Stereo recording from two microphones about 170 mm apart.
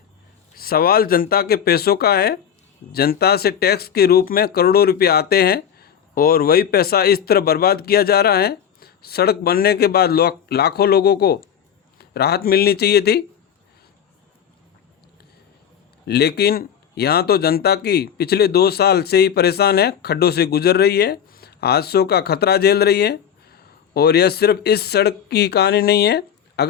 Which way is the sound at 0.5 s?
60° left (ahead or behind).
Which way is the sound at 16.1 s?
70° left (ahead or behind).